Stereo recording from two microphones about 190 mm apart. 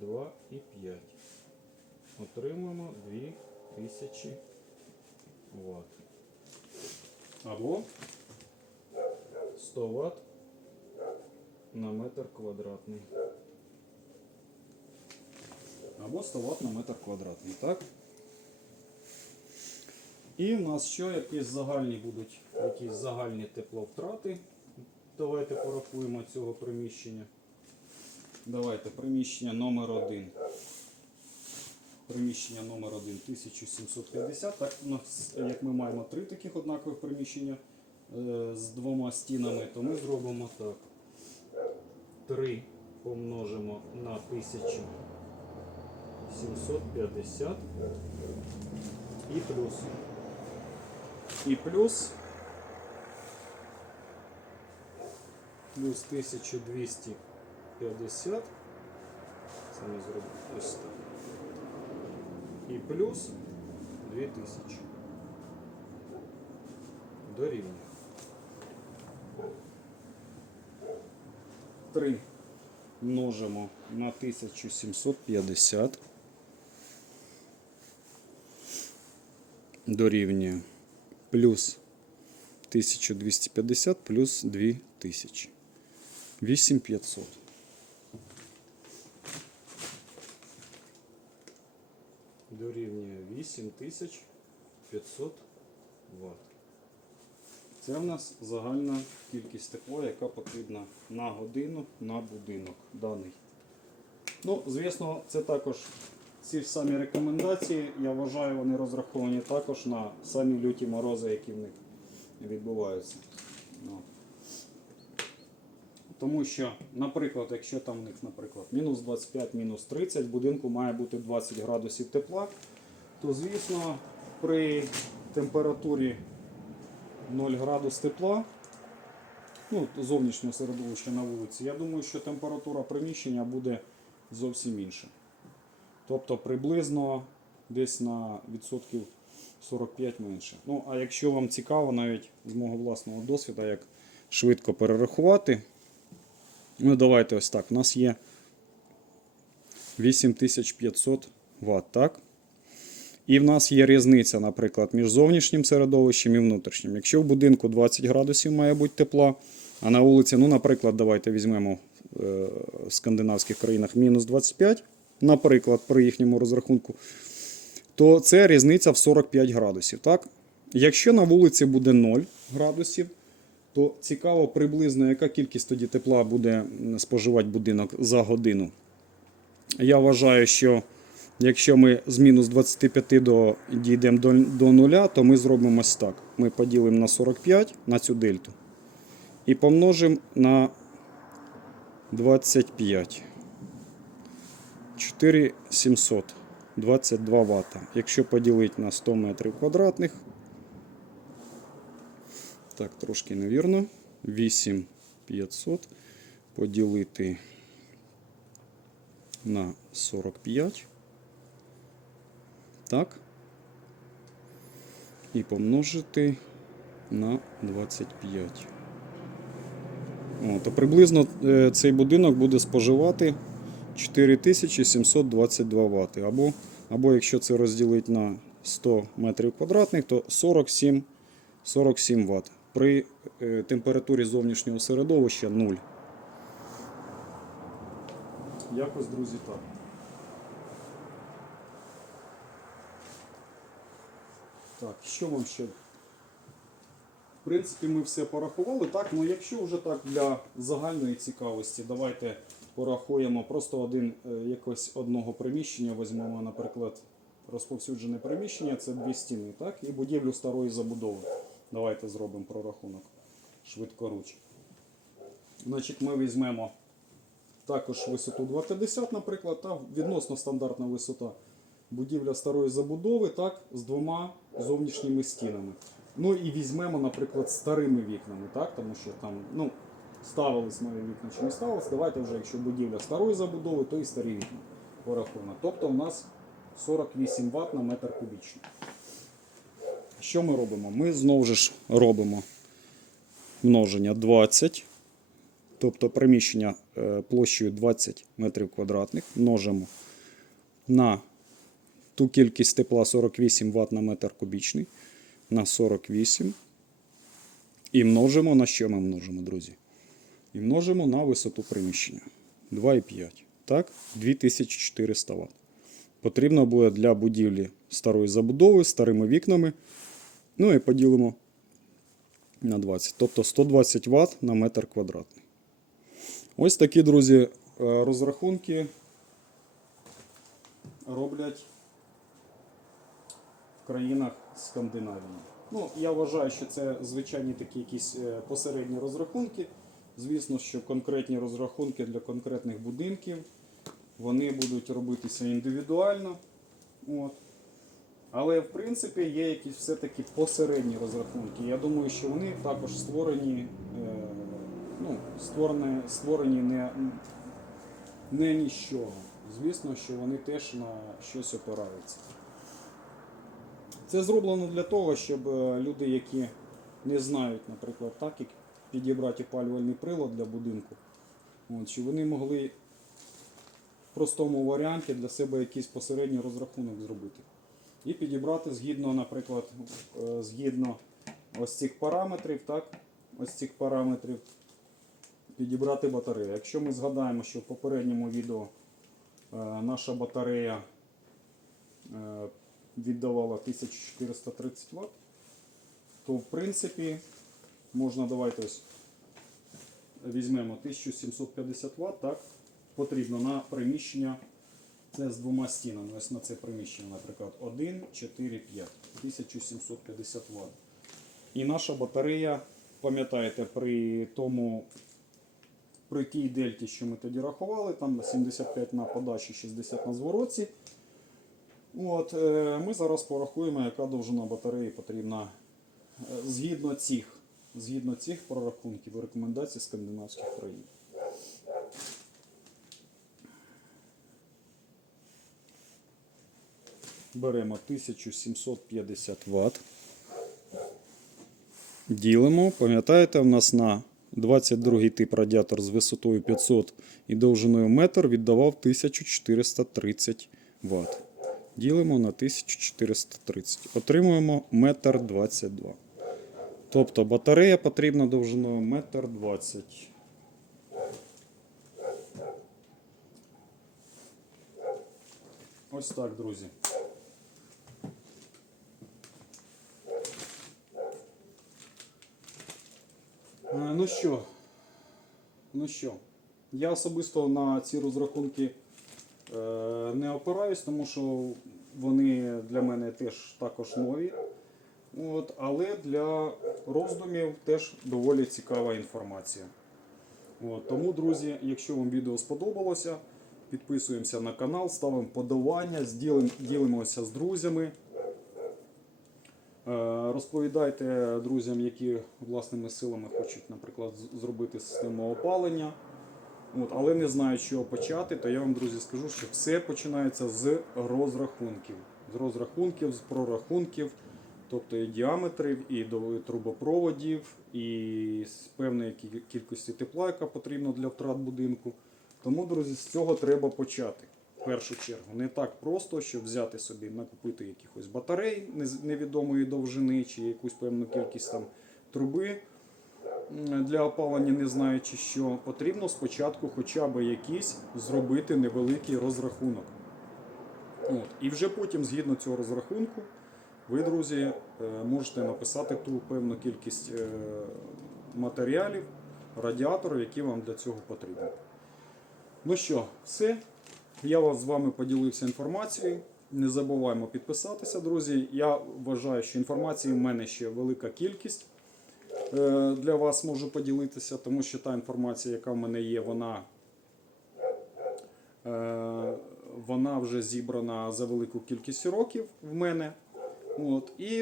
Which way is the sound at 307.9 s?
45° right (ahead or behind).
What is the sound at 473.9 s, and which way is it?
Speech, 20° left (ahead or behind).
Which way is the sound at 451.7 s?
50° right (ahead or behind).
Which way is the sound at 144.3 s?
50° right (ahead or behind).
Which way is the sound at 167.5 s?
55° right (ahead or behind).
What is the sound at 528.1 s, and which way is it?
A man's voice, 5° left (ahead or behind).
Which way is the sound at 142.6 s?
55° right (ahead or behind).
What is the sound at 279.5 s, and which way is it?
Speech, 20° right (ahead or behind).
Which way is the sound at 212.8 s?
60° right (ahead or behind).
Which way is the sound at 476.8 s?
20° left (ahead or behind).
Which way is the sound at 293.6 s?
45° right (ahead or behind).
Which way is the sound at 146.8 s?
60° right (ahead or behind).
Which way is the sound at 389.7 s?
20° right (ahead or behind).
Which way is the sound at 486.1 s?
15° left (ahead or behind).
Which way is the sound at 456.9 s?
50° right (ahead or behind).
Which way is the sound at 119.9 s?
35° left (ahead or behind).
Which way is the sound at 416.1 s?
15° right (ahead or behind).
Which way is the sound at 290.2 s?
40° right (ahead or behind).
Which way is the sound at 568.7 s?
5° left (ahead or behind).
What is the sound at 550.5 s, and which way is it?
Speech, 5° left (ahead or behind).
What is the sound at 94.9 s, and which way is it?
Speech, 5° left (ahead or behind).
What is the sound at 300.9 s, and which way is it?
Speech, 45° right (ahead or behind).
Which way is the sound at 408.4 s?
25° right (ahead or behind).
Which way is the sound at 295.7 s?
50° right (ahead or behind).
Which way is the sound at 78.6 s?
40° right (ahead or behind).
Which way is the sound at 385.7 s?
20° right (ahead or behind).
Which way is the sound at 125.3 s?
25° right (ahead or behind).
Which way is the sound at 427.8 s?
25° right (ahead or behind).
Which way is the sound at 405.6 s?
20° right (ahead or behind).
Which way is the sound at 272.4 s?
30° right (ahead or behind).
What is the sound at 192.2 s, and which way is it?
Speech, 55° right (ahead or behind).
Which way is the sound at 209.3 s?
60° right (ahead or behind).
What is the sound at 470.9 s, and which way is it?
Dog, 55° left (ahead or behind).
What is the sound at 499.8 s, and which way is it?
Speech, 5° left (ahead or behind).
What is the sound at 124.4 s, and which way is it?
Speech, 10° right (ahead or behind).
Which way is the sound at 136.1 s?
35° right (ahead or behind).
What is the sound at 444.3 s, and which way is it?
Speech, 40° right (ahead or behind).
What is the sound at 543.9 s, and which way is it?
A man's voice, 5° left (ahead or behind).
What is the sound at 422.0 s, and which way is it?
Speech, 20° right (ahead or behind).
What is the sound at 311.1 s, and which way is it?
Speech, 65° right (ahead or behind).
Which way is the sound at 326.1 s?
35° right (ahead or behind).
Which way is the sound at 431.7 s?
55° left (ahead or behind).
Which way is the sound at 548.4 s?
5° left (ahead or behind).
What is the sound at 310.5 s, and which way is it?
Speech, 65° right (ahead or behind).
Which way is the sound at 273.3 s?
20° right (ahead or behind).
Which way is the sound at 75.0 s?
60° right (ahead or behind).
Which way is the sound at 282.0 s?
20° right (ahead or behind).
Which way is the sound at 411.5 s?
35° right (ahead or behind).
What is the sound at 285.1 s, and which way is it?
Speech, 10° right (ahead or behind).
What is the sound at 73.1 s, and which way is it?
Speech, 40° right (ahead or behind).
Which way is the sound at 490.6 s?
5° left (ahead or behind).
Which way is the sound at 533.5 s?
5° left (ahead or behind).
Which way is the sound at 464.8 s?
60° left (ahead or behind).